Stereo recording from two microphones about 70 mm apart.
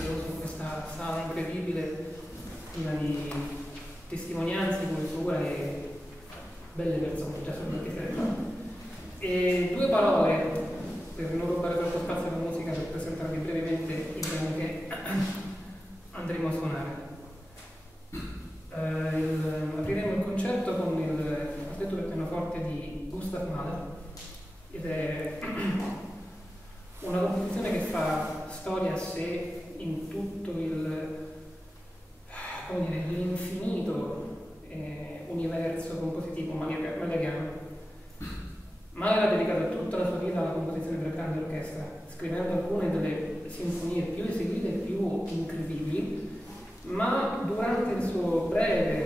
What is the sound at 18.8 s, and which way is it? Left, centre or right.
Mantra, centre.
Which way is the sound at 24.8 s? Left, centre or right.
Left.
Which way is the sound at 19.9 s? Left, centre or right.
Centre.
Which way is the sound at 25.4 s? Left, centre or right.
Centre.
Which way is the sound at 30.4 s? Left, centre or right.
Centre.